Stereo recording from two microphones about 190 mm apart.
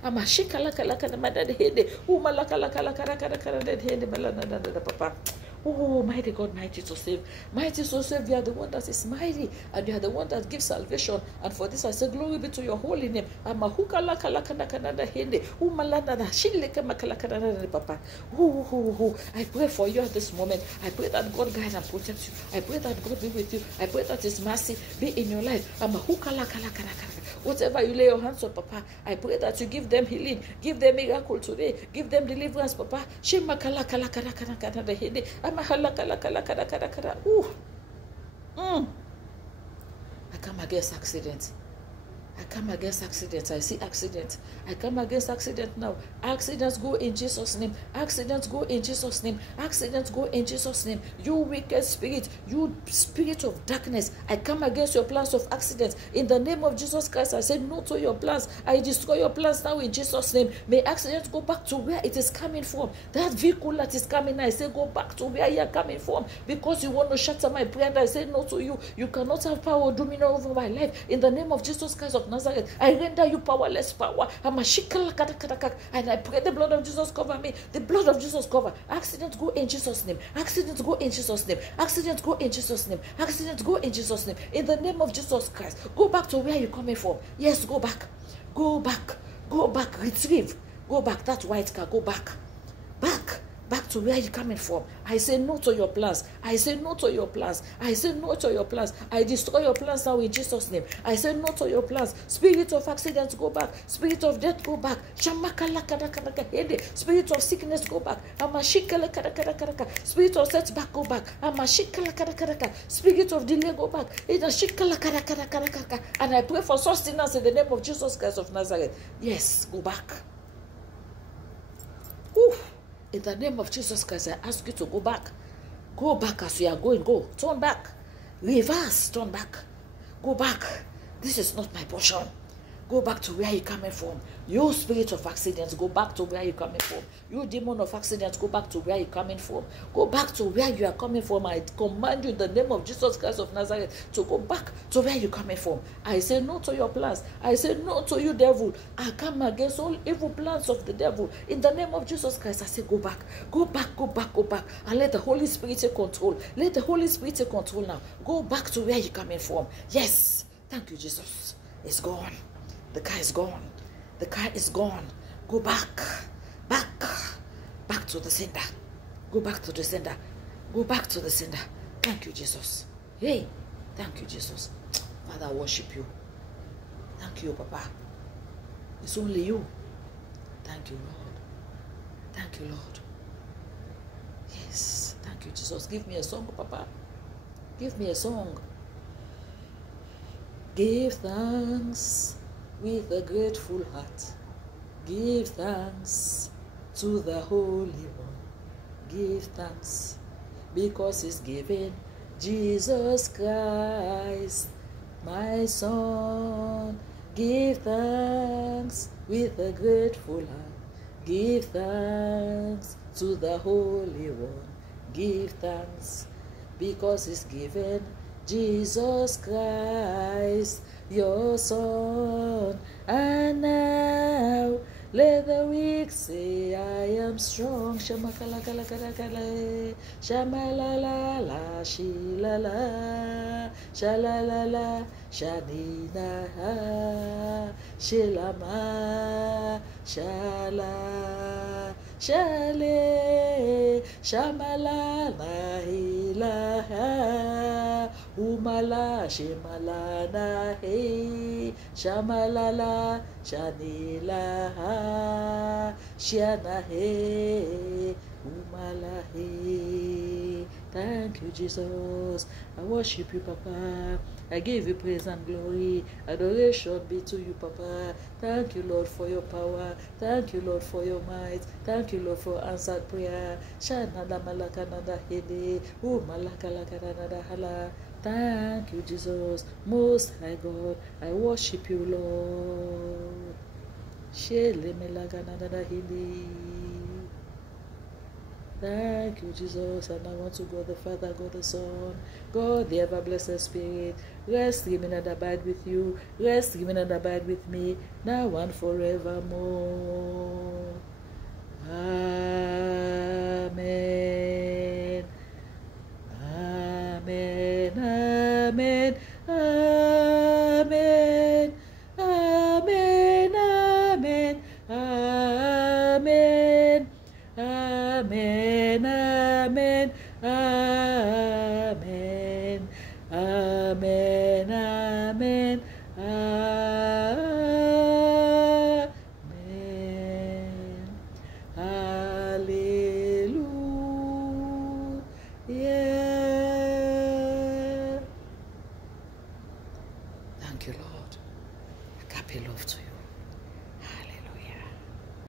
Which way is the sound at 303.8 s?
5° right (ahead or behind).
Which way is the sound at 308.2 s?
60° right (ahead or behind).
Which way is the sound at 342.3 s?
70° right (ahead or behind).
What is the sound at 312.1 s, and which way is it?
Female singing, centre (ahead or behind).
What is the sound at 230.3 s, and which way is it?
Mantra, centre (ahead or behind).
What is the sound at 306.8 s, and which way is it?
Mantra, 10° left (ahead or behind).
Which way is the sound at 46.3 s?
Centre (ahead or behind).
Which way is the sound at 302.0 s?
5° left (ahead or behind).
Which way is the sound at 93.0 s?
5° right (ahead or behind).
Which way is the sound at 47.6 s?
Centre (ahead or behind).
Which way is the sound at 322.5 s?
5° left (ahead or behind).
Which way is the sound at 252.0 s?
Centre (ahead or behind).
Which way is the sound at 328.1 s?
10° left (ahead or behind).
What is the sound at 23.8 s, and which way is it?
A woman's voice, centre (ahead or behind).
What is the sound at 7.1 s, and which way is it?
A woman's voice, centre (ahead or behind).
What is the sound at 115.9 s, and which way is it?
A woman's voice, 5° right (ahead or behind).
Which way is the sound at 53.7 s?
5° right (ahead or behind).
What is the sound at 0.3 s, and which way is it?
A woman's voice, centre (ahead or behind).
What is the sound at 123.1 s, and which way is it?
A woman's voice, 5° right (ahead or behind).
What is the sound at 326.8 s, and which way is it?
Music, 5° left (ahead or behind).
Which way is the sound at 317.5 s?
5° left (ahead or behind).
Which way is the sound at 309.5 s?
5° left (ahead or behind).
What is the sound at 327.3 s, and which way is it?
Carnatic music, 5° left (ahead or behind).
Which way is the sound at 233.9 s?
Centre (ahead or behind).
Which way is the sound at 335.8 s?
Centre (ahead or behind).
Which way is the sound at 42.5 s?
5° right (ahead or behind).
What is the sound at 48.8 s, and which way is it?
A woman's voice, 70° right (ahead or behind).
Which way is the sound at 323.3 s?
5° left (ahead or behind).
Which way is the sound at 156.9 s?
Centre (ahead or behind).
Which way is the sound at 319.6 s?
5° left (ahead or behind).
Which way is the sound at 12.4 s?
Centre (ahead or behind).